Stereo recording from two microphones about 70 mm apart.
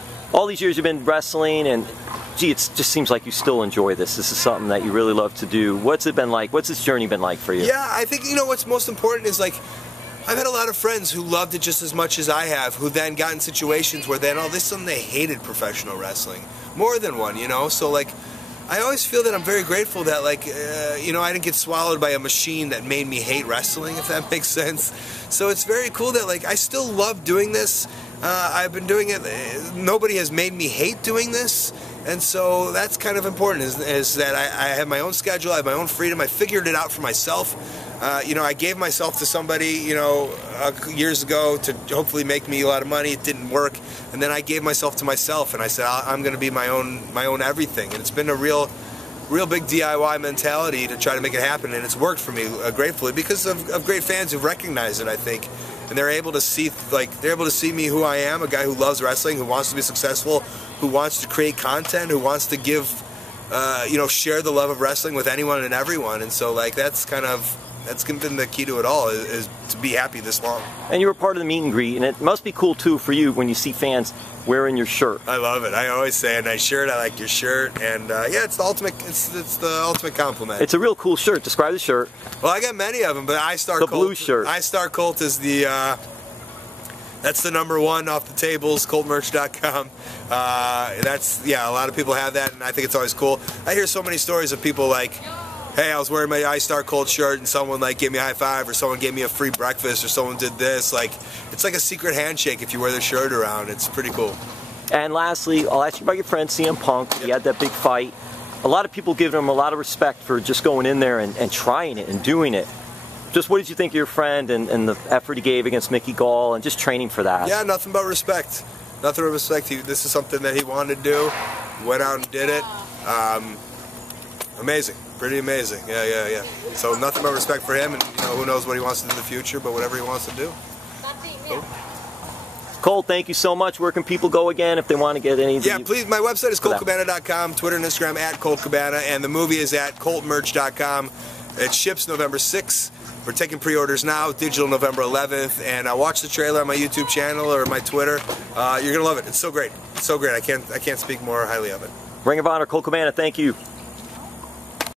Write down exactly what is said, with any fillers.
all these years you've been wrestling, and gee, it just seems like you still enjoy this. This is something that you really love to do. What's it been like? What's this journey been like for you? Yeah, I think, you know, what's most important is, like, I've had a lot of friends who loved it just as much as I have, who then got in situations where then all of a sudden they hated professional wrestling. More than one, you know? So, like, I always feel that I'm very grateful that, like, uh, you know, I didn't get swallowed by a machine that made me hate wrestling, if that makes sense. So it's very cool that, like, I still love doing this. Uh, I've been doing it. Uh, nobody has made me hate doing this. And so that's kind of important, is, is that I, I have my own schedule, I have my own freedom. I figured it out for myself. Uh, you know, I gave myself to somebody, you know, uh, years ago to hopefully make me a lot of money. It didn't work, and then I gave myself to myself, and I said I'm going to be my own, my own everything. And it's been a real, real big D I Y mentality to try to make it happen, and it's worked for me, uh, gratefully, because of, of great fans who've recognized it, I think, and they're able to see, like, they're able to see me who I am, a guy who loves wrestling, who wants to be successful, who wants to create content, who wants to give, uh, you know, share the love of wrestling with anyone and everyone, and so, like, that's kind of. That's been the key to it all, is, is to be happy this long. And you were part of the meet and greet, and it must be cool too for you when you see fans wearing your shirt. I love it. I always say a nice shirt. I like your shirt, and uh, yeah, it's the ultimate. It's it's the ultimate compliment. It's a real cool shirt. Describe the shirt. Well, I got many of them, but I Star the Colt. The blue shirt. I Star Colt is the. Uh, That's the number one off the tables, Colt Merch dot com. Uh, that's, yeah, a lot of people have that, and I think it's always cool. I hear so many stories of people like, hey, I was wearing my I Star Colt shirt, and someone like gave me a high five, or someone gave me a free breakfast, or someone did this. Like, it's like a secret handshake if you wear the shirt around. It's pretty cool. And lastly, I'll ask you about your friend C M Punk. Yep. He had that big fight. A lot of people give him a lot of respect for just going in there and, and trying it and doing it. Just what did you think of your friend and, and the effort he gave against Mickey Gall and just training for that? Yeah, nothing but respect. Nothing but respect. He, this is something that he wanted to do. Went out and did it. Um, amazing. Pretty amazing. Yeah, yeah, yeah. So nothing but respect for him, and you know, who knows what he wants to do in the future, but whatever he wants to do. Cool. Colt, thank you so much. Where can people go again if they want to get anything? Yeah, please. My website is Colt Cabana dot com, Twitter and Instagram at Colt Cabana, and the movie is at Colt Merch dot com. It ships November sixth. We're taking pre-orders now, digital November eleventh, and uh, watch the trailer on my YouTube channel or my Twitter. Uh, you're gonna love it. It's so great. It's so great. I can't I can't speak more highly of it. Ring of Honor, Colt Cabana. Thank you.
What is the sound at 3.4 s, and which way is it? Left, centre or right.
Speech, centre.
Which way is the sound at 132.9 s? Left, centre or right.
Centre.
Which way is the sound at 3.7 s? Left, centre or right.
Centre.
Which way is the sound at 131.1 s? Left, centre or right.
Right.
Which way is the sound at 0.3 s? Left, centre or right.
Centre.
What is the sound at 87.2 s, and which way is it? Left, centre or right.
Speech, centre.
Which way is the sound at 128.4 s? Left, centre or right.
Centre.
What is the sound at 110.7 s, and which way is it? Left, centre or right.
Speech, centre.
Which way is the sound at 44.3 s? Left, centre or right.
Centre.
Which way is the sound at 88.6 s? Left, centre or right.
Centre.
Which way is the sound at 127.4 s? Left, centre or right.
Centre.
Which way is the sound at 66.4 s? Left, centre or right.
Centre.